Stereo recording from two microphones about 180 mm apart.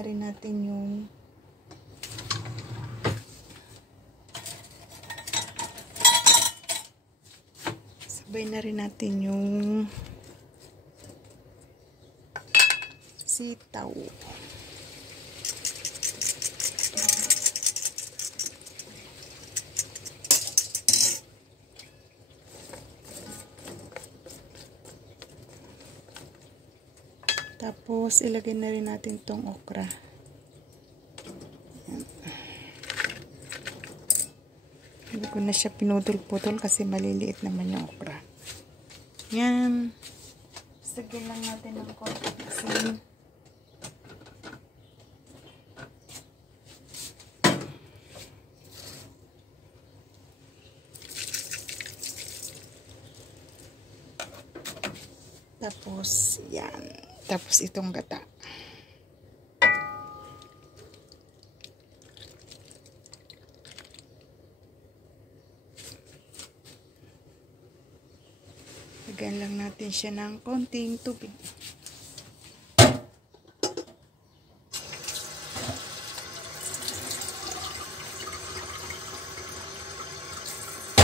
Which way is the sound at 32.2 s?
15° right (ahead or behind).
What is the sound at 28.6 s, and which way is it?
Speech, 25° right (ahead or behind).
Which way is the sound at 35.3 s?
5° right (ahead or behind).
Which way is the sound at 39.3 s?
Centre (ahead or behind).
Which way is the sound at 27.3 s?
35° right (ahead or behind).